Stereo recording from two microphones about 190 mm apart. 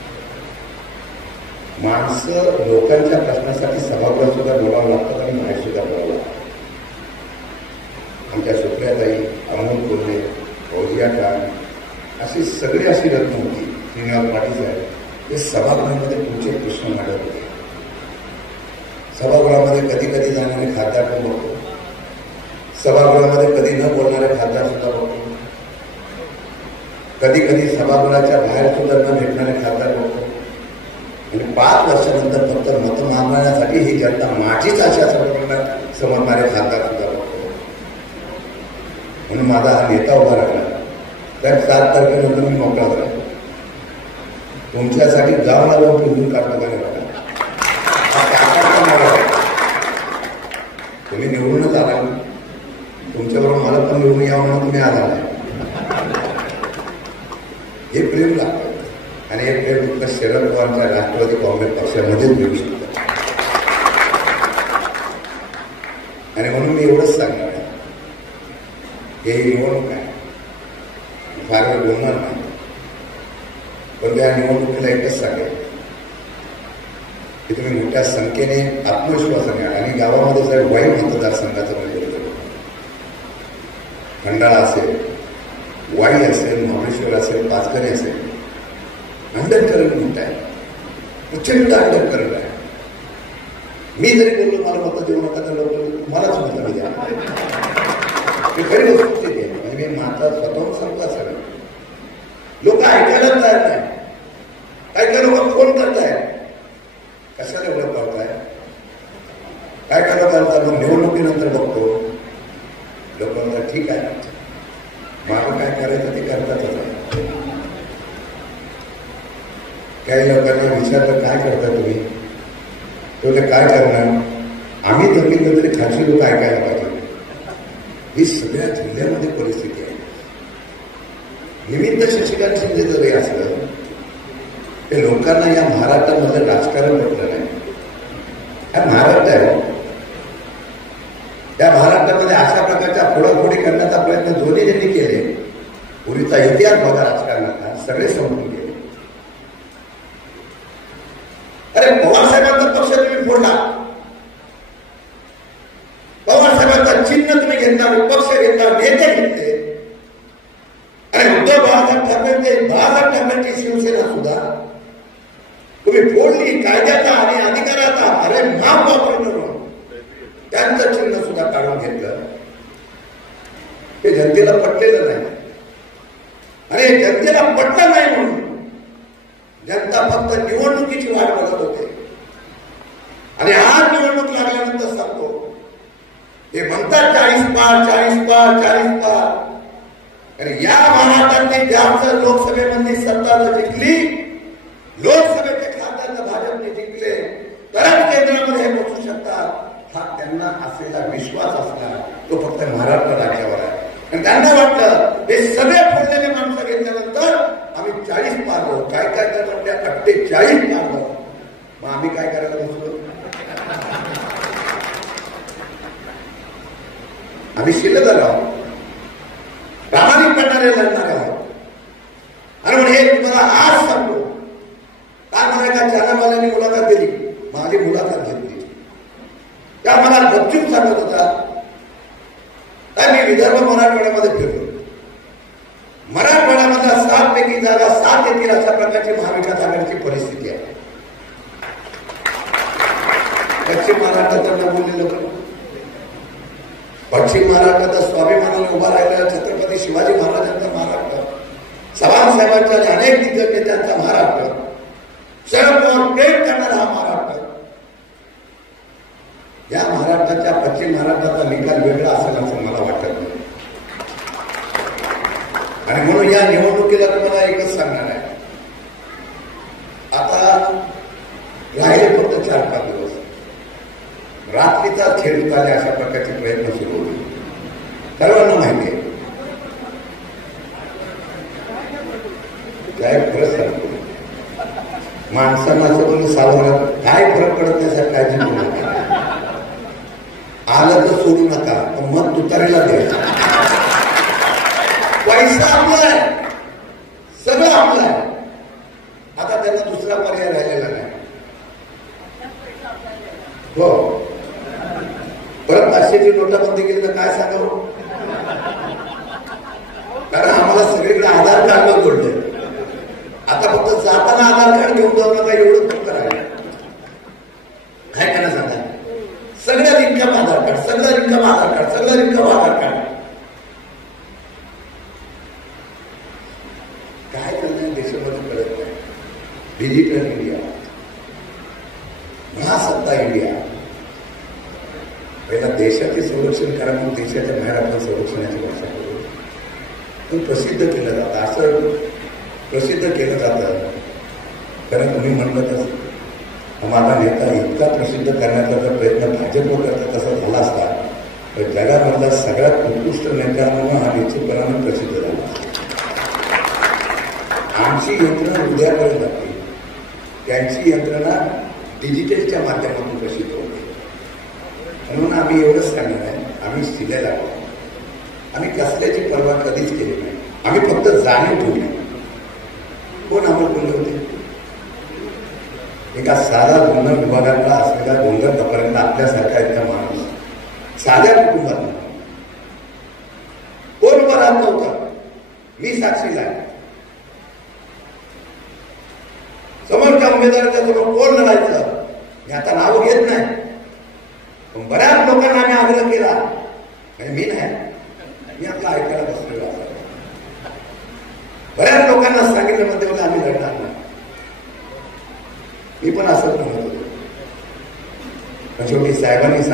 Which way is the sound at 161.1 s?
45° right (ahead or behind).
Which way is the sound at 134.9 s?
45° right (ahead or behind).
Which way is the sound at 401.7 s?
45° right (ahead or behind).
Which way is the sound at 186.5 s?
45° right (ahead or behind).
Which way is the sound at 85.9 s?
45° right (ahead or behind).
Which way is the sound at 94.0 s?
45° right (ahead or behind).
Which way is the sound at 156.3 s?
45° right (ahead or behind).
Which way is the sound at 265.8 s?
45° right (ahead or behind).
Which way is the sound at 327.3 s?
45° right (ahead or behind).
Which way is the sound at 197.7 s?
45° right (ahead or behind).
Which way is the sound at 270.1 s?
45° right (ahead or behind).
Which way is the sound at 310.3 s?
45° right (ahead or behind).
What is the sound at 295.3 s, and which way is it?
A man's voice, 45° right (ahead or behind).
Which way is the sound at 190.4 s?
45° right (ahead or behind).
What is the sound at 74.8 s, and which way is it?
A man's voice, 45° right (ahead or behind).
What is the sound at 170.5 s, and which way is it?
A man's voice, 45° right (ahead or behind).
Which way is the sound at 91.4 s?
45° right (ahead or behind).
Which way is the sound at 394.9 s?
45° right (ahead or behind).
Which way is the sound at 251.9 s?
45° right (ahead or behind).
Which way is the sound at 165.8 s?
45° right (ahead or behind).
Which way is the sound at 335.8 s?
45° right (ahead or behind).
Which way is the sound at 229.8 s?
45° right (ahead or behind).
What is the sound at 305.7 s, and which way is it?
A man's voice, 45° right (ahead or behind).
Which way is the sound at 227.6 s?
45° right (ahead or behind).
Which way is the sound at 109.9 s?
45° right (ahead or behind).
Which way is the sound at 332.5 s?
45° right (ahead or behind).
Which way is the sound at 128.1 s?
45° right (ahead or behind).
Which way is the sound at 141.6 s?
45° right (ahead or behind).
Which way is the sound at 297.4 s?
45° right (ahead or behind).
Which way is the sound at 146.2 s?
45° right (ahead or behind).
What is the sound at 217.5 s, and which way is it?
A man's voice, 45° right (ahead or behind).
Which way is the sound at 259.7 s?
45° right (ahead or behind).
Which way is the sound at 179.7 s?
45° right (ahead or behind).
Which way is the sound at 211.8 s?
45° right (ahead or behind).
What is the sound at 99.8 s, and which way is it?
A man's voice, 45° right (ahead or behind).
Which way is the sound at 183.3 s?
45° right (ahead or behind).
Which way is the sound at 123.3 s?
45° right (ahead or behind).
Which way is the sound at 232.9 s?
45° right (ahead or behind).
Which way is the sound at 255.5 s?
45° right (ahead or behind).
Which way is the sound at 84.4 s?
45° right (ahead or behind).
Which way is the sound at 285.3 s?
45° right (ahead or behind).